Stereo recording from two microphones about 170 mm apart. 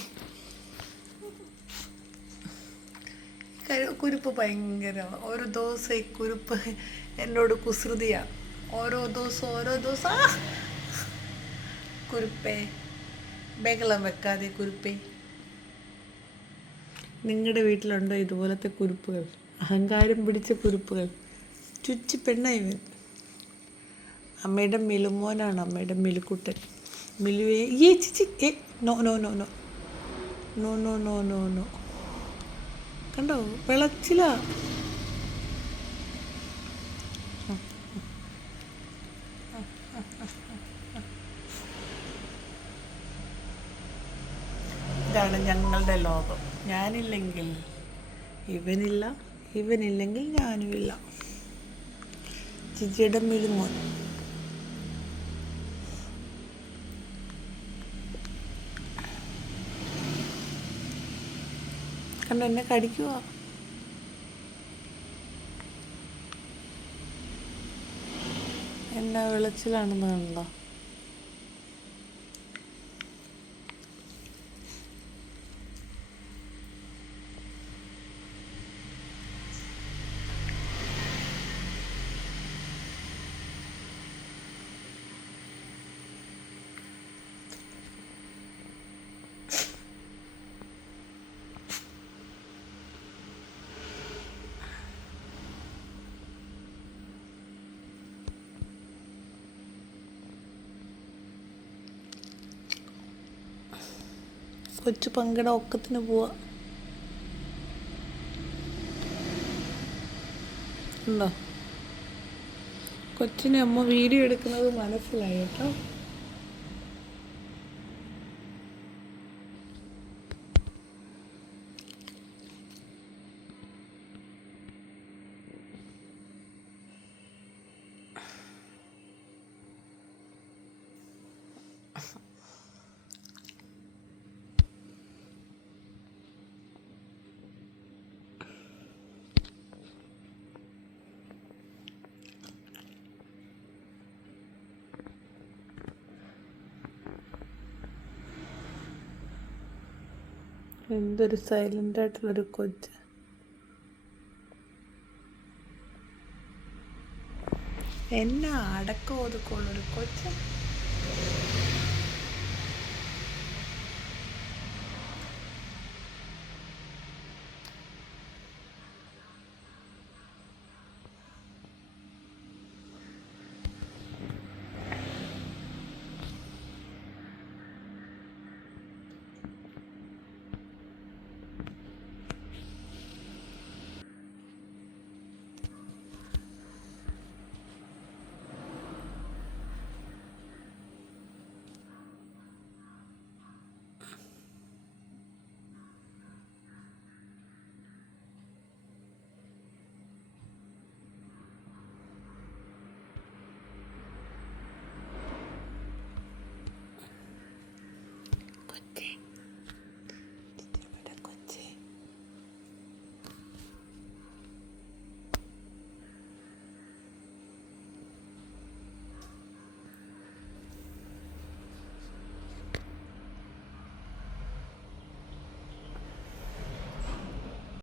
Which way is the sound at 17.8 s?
40° left (ahead or behind).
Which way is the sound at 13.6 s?
25° right (ahead or behind).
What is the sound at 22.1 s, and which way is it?
Speech, 20° left (ahead or behind).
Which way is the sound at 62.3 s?
15° left (ahead or behind).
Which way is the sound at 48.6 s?
Centre (ahead or behind).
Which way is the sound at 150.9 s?
20° right (ahead or behind).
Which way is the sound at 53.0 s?
15° left (ahead or behind).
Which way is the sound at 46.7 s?
10° right (ahead or behind).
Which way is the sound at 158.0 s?
5° left (ahead or behind).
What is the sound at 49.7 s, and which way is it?
A woman's voice, 10° left (ahead or behind).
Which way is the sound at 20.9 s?
Centre (ahead or behind).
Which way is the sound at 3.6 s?
25° right (ahead or behind).